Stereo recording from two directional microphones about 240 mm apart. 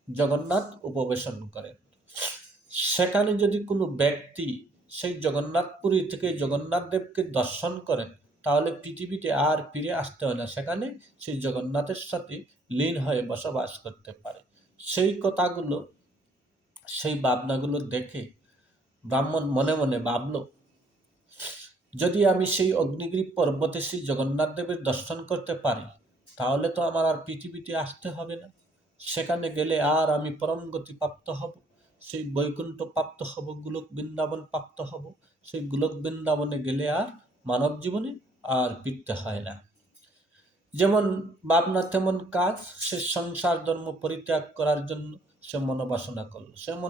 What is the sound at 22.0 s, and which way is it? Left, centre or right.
A man's voice, centre.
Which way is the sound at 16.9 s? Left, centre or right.
Centre.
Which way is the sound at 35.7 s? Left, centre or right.
Centre.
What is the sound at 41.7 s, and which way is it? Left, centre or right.
Speech, centre.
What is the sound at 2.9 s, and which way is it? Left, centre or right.
A man's voice, centre.